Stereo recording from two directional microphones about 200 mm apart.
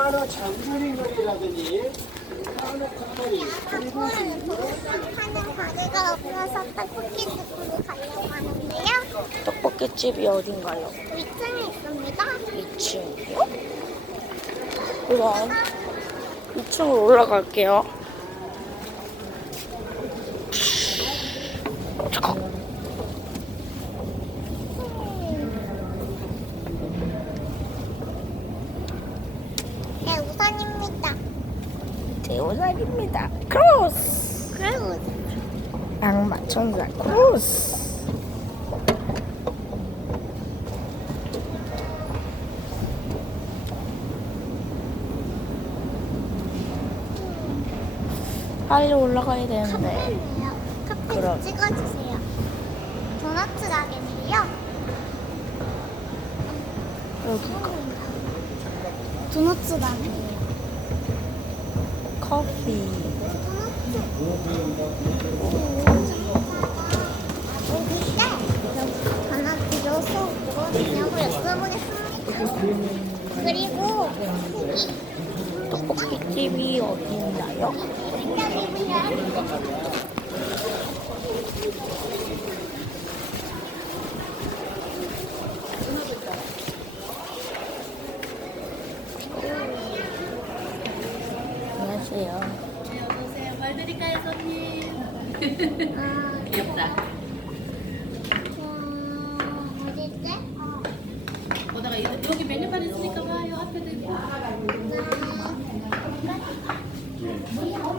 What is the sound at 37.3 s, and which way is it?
Vehicle, 20° left (ahead or behind).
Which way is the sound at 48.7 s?
5° left (ahead or behind).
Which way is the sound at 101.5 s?
50° right (ahead or behind).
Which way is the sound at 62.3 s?
5° left (ahead or behind).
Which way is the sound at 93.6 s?
55° right (ahead or behind).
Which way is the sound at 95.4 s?
55° right (ahead or behind).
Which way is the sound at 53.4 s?
20° left (ahead or behind).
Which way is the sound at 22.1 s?
5° left (ahead or behind).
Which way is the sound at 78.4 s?
10° right (ahead or behind).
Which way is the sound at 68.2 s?
10° left (ahead or behind).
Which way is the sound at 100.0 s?
40° right (ahead or behind).